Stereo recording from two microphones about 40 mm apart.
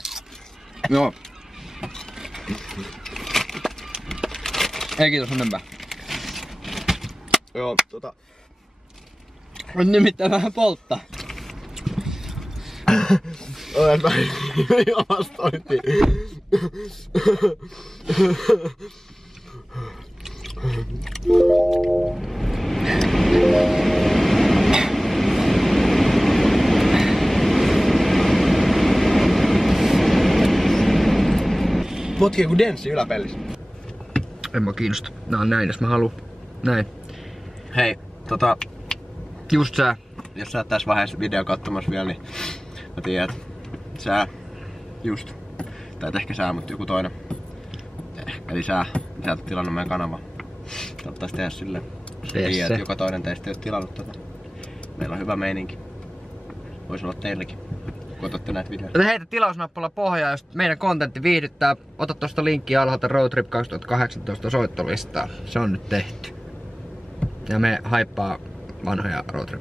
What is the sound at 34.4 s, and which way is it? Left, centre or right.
Speech, centre.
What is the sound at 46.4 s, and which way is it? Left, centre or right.
Speech, centre.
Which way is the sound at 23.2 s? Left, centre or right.
Centre.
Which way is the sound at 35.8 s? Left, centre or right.
Centre.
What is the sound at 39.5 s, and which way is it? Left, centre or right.
Speech, centre.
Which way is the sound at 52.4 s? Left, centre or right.
Centre.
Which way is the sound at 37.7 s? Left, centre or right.
Centre.